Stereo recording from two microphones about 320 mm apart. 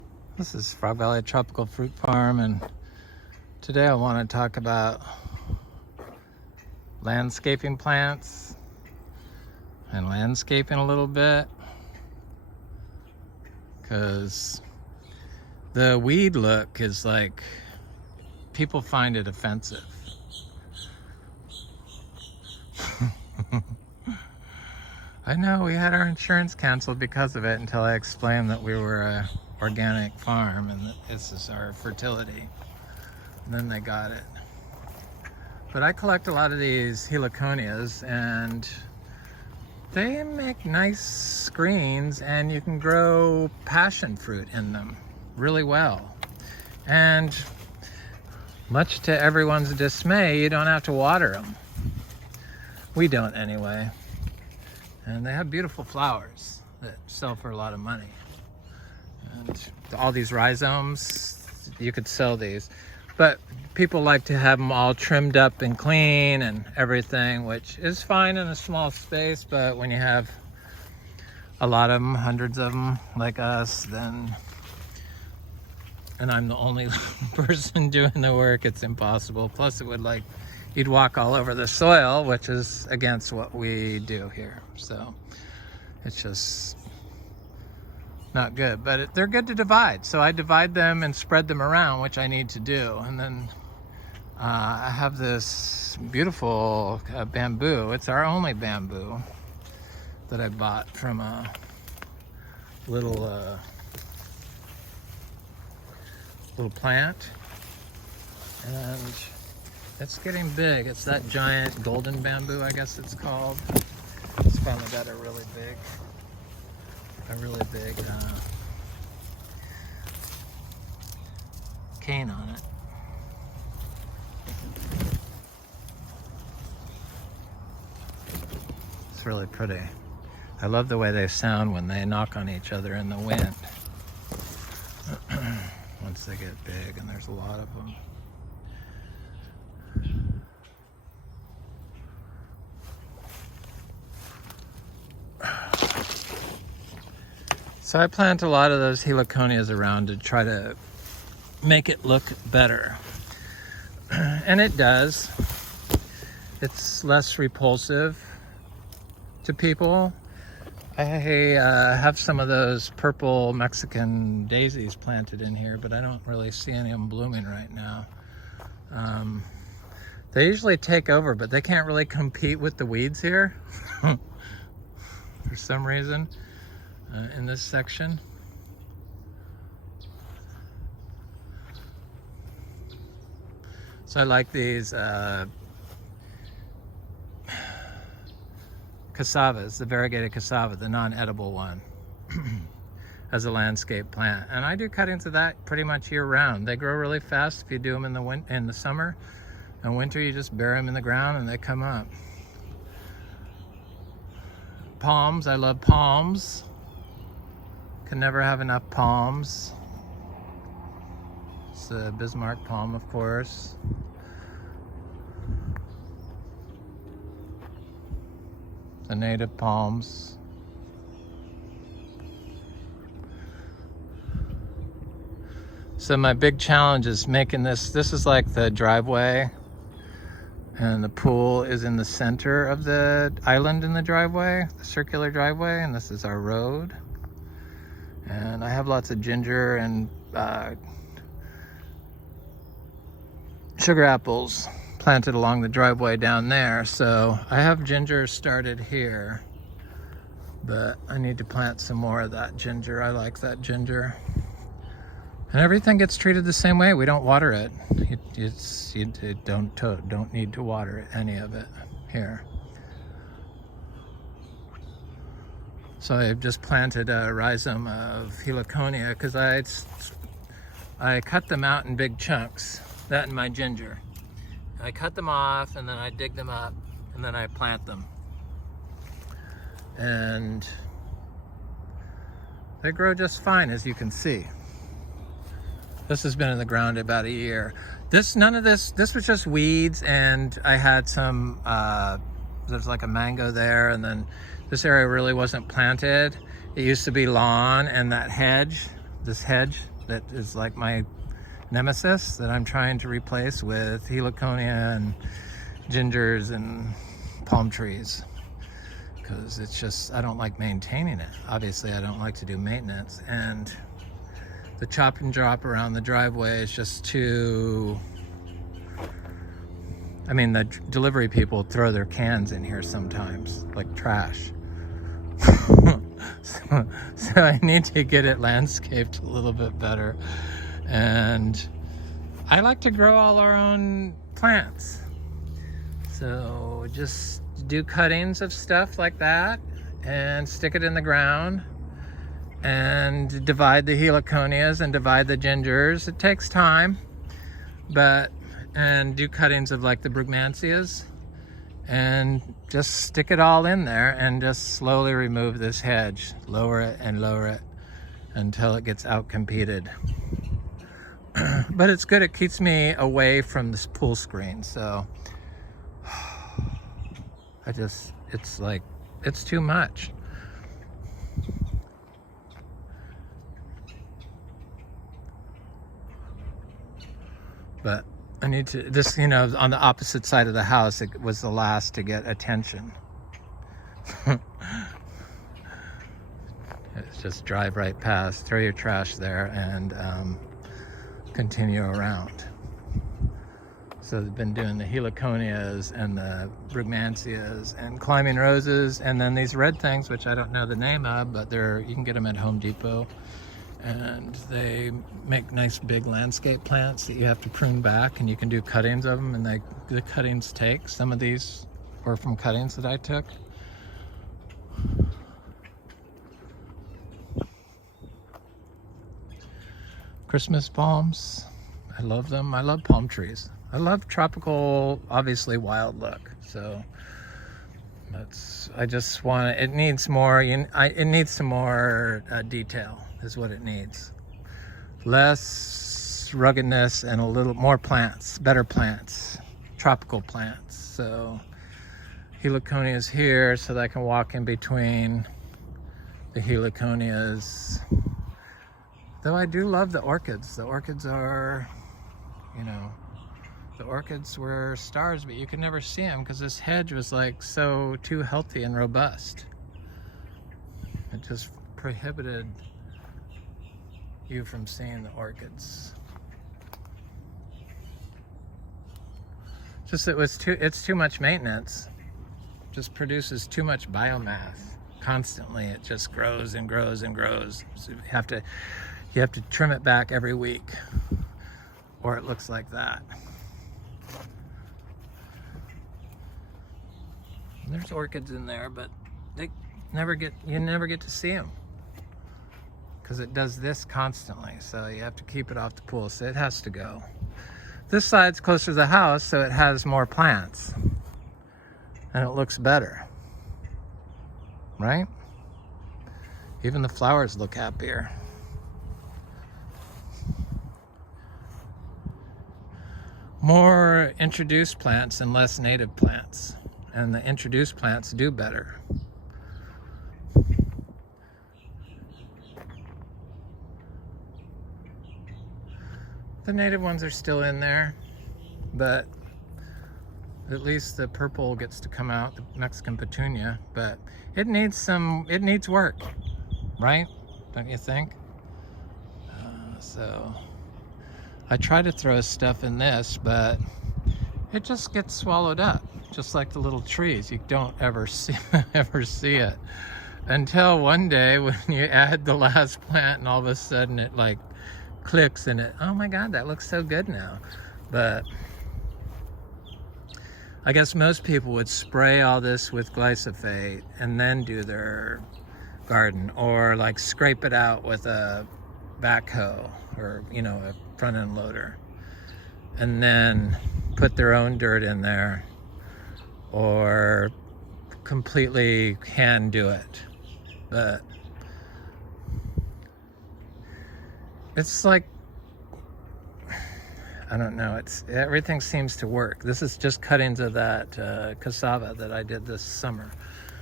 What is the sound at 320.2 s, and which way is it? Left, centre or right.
Speech, centre.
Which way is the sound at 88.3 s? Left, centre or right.
Centre.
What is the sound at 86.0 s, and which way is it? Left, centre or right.
Speech, centre.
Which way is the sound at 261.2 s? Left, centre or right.
Centre.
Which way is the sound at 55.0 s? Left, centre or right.
Centre.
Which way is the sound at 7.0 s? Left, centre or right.
Centre.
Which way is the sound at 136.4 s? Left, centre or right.
Centre.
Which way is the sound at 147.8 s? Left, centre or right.
Centre.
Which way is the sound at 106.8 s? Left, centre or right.
Centre.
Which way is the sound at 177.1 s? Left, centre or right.
Centre.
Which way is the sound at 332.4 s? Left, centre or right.
Centre.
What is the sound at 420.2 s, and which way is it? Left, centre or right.
Speech, centre.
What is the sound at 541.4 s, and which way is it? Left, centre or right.
Speech, centre.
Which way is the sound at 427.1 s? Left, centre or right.
Centre.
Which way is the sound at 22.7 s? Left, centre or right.
Centre.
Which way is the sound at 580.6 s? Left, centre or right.
Centre.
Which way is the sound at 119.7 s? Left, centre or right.
Centre.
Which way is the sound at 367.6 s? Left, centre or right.
Centre.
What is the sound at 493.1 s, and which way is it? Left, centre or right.
Speech, centre.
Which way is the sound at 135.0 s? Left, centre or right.
Centre.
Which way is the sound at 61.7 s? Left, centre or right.
Centre.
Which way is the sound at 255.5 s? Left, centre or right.
Centre.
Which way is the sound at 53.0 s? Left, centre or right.
Centre.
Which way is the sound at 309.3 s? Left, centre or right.
Centre.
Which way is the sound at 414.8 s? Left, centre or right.
Centre.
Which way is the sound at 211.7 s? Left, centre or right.
Centre.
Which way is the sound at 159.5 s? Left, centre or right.
Centre.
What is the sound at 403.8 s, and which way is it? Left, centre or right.
Speech, centre.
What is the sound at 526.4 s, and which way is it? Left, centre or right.
Speech, centre.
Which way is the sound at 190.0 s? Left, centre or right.
Centre.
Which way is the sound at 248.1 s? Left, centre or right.
Centre.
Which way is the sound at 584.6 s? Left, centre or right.
Centre.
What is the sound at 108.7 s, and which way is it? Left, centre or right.
Speech, centre.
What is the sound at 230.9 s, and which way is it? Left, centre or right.
Speech, centre.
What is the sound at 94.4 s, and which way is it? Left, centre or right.
Speech, centre.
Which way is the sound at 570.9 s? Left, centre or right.
Centre.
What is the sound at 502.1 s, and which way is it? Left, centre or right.
Speech, centre.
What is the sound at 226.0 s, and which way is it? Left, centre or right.
Speech, centre.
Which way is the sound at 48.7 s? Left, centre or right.
Centre.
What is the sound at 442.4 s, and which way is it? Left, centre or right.
Speech, centre.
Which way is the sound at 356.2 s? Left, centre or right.
Centre.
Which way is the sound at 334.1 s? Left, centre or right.
Centre.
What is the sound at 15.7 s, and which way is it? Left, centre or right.
Speech, centre.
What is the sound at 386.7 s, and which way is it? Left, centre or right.
Speech, centre.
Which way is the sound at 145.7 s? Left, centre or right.
Centre.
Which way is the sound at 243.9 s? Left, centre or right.
Centre.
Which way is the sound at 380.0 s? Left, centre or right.
Centre.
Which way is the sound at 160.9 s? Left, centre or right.
Centre.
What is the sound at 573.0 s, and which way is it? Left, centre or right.
Speech, centre.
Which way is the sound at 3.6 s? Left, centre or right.
Centre.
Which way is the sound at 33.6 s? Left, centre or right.
Centre.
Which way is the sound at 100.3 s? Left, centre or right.
Centre.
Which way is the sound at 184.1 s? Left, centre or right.
Centre.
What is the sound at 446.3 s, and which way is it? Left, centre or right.
Speech, centre.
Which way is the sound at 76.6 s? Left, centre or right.
Centre.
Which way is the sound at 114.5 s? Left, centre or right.
Centre.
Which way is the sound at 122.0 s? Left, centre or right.
Centre.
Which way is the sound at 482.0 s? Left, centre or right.
Centre.